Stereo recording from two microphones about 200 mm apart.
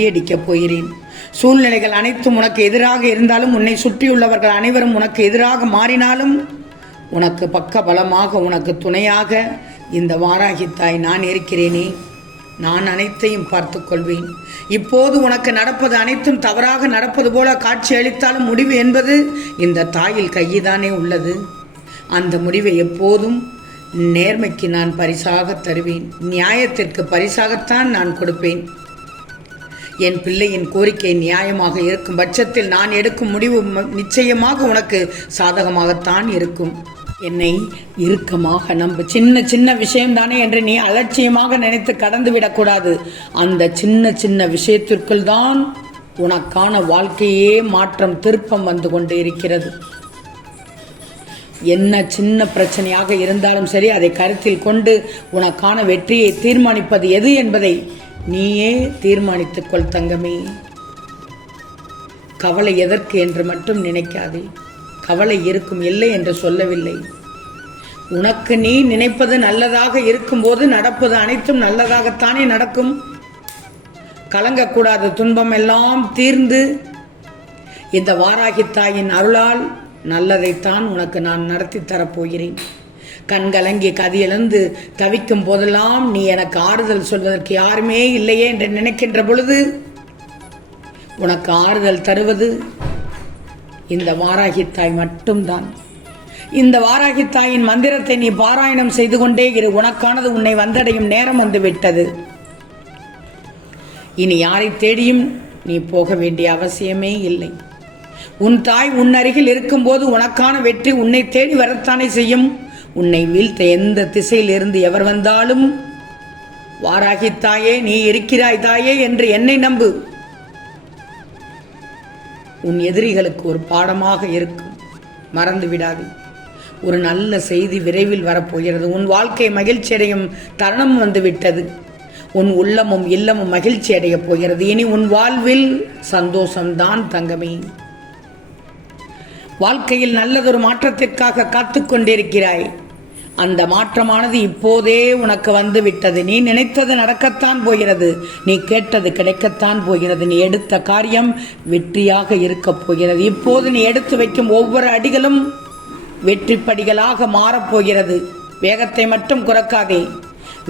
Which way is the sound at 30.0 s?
45° right (ahead or behind).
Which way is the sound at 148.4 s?
30° right (ahead or behind).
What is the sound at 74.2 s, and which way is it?
Speech, 35° right (ahead or behind).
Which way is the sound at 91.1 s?
35° right (ahead or behind).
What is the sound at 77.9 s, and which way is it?
Speech, 35° right (ahead or behind).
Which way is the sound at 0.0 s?
35° right (ahead or behind).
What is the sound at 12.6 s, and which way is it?
A man's voice, 45° right (ahead or behind).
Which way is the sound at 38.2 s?
30° right (ahead or behind).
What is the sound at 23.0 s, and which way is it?
Speech, 40° right (ahead or behind).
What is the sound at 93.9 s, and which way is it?
A woman's voice, 35° right (ahead or behind).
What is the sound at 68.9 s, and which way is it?
Speech, 40° right (ahead or behind).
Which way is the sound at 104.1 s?
35° right (ahead or behind).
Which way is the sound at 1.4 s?
30° right (ahead or behind).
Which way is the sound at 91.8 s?
30° right (ahead or behind).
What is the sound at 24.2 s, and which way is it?
Speech, 50° right (ahead or behind).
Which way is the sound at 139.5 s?
30° right (ahead or behind).